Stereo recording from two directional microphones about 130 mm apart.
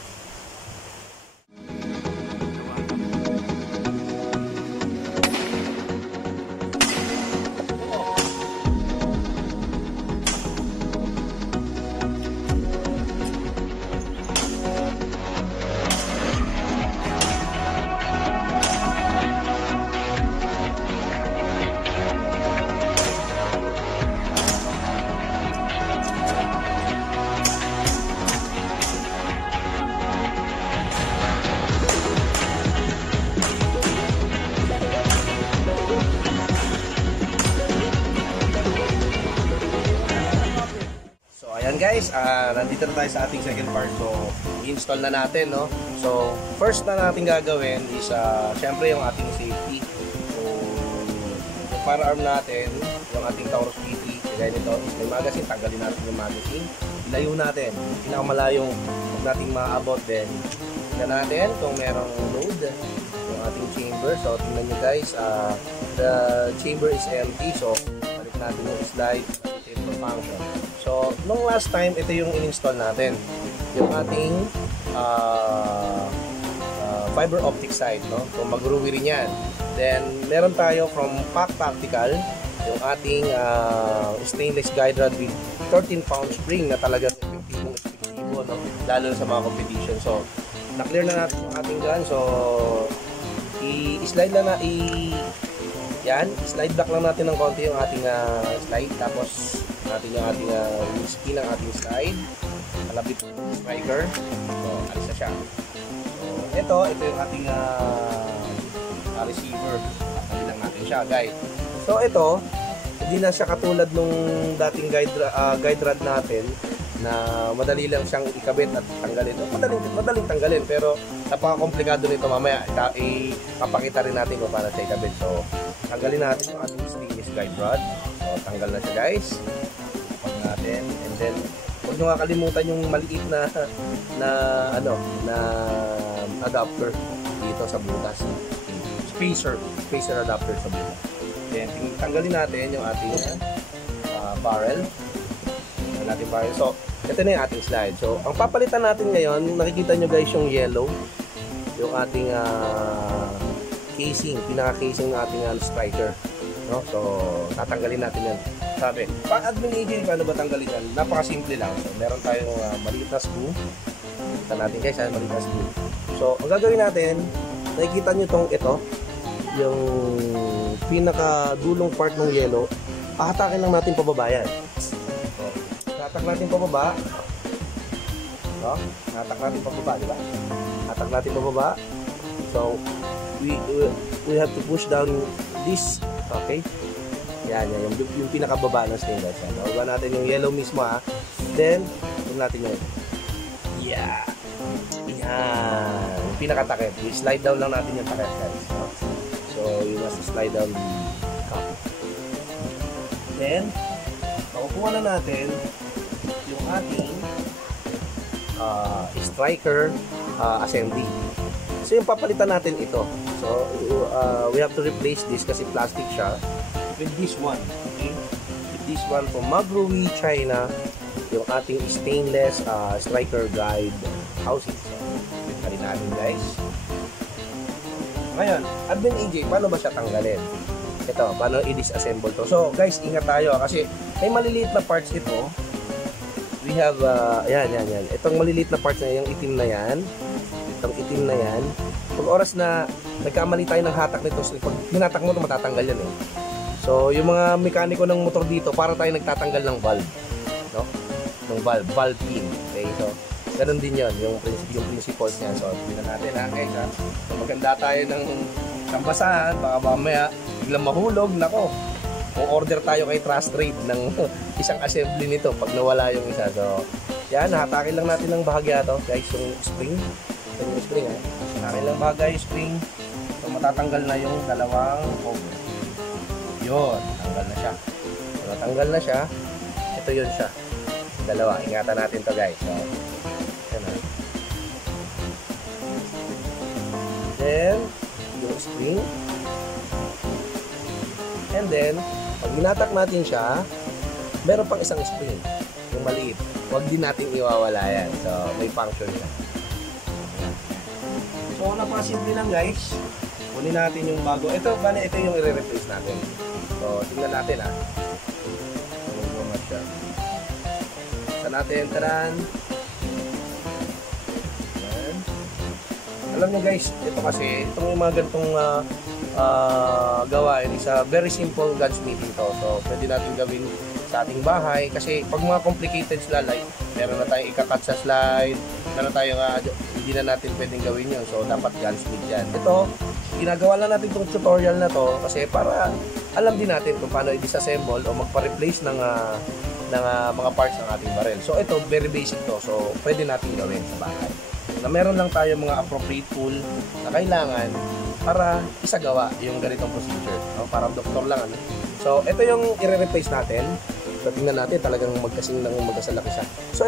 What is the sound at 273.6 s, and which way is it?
Speech, 5° left (ahead or behind).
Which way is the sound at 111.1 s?
Centre (ahead or behind).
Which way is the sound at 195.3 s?
25° left (ahead or behind).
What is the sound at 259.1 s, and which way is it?
Speech, 10° left (ahead or behind).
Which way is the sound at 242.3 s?
15° left (ahead or behind).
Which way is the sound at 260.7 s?
10° left (ahead or behind).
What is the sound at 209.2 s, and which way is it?
Speech, 20° left (ahead or behind).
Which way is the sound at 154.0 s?
15° left (ahead or behind).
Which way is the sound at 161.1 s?
5° left (ahead or behind).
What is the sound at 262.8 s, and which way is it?
Speech, 15° left (ahead or behind).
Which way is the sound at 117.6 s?
20° left (ahead or behind).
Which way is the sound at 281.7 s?
15° left (ahead or behind).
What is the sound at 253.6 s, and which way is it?
Speech, 10° left (ahead or behind).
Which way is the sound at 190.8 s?
30° left (ahead or behind).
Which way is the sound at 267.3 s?
15° left (ahead or behind).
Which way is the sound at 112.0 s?
15° left (ahead or behind).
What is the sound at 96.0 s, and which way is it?
Speech, 10° left (ahead or behind).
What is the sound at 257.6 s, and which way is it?
Speech, 25° left (ahead or behind).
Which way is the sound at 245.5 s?
15° left (ahead or behind).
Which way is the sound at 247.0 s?
15° left (ahead or behind).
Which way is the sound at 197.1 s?
10° left (ahead or behind).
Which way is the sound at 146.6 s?
10° left (ahead or behind).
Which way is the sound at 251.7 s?
10° left (ahead or behind).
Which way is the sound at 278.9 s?
15° left (ahead or behind).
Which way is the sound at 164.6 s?
15° left (ahead or behind).